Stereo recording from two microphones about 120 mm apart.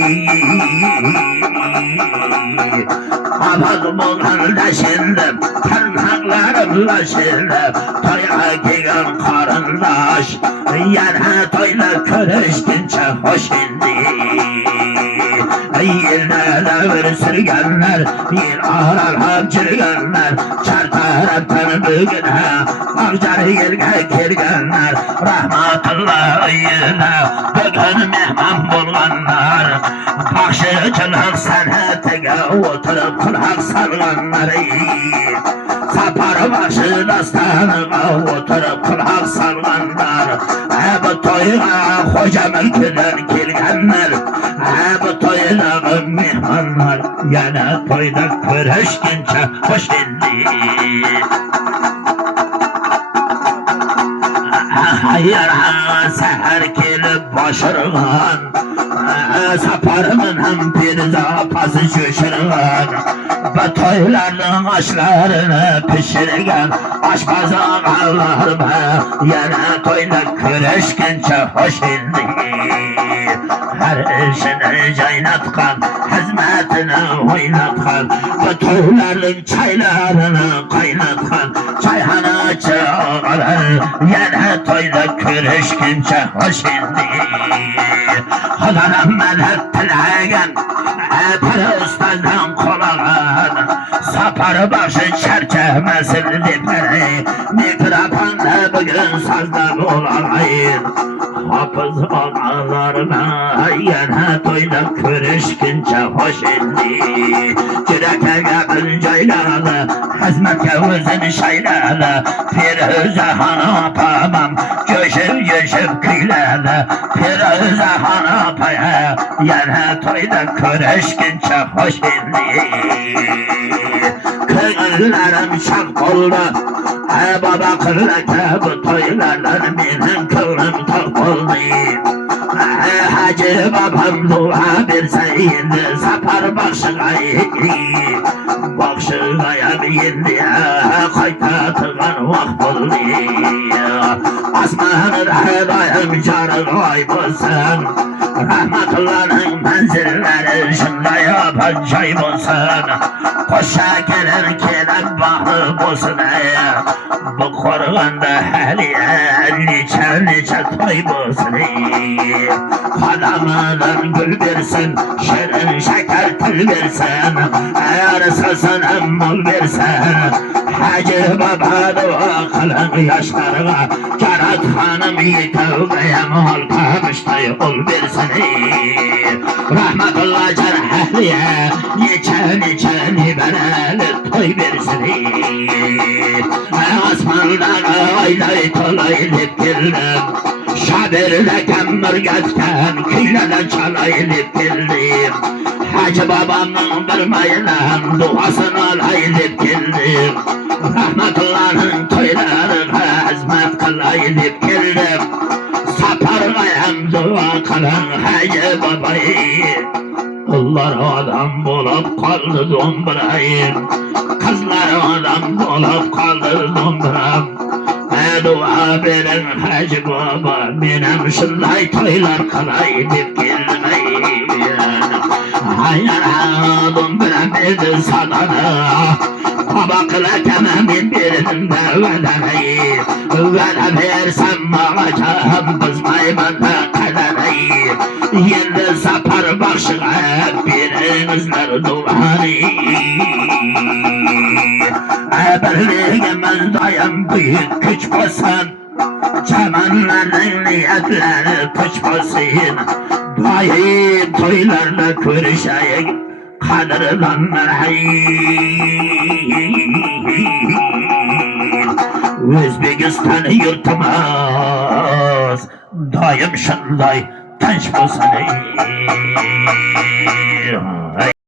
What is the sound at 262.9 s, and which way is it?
Speech, 45° left (ahead or behind).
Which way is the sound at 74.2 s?
Centre (ahead or behind).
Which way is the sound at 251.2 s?
45° left (ahead or behind).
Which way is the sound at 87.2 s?
5° right (ahead or behind).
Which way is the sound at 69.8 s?
15° right (ahead or behind).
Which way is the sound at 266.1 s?
5° right (ahead or behind).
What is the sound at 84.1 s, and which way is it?
Music, centre (ahead or behind).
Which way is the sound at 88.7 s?
30° right (ahead or behind).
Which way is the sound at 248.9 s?
55° left (ahead or behind).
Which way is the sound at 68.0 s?
40° right (ahead or behind).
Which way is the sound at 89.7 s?
15° right (ahead or behind).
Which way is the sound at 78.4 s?
70° left (ahead or behind).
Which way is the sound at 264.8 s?
20° left (ahead or behind).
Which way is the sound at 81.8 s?
30° left (ahead or behind).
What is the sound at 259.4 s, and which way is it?
Music, 45° left (ahead or behind).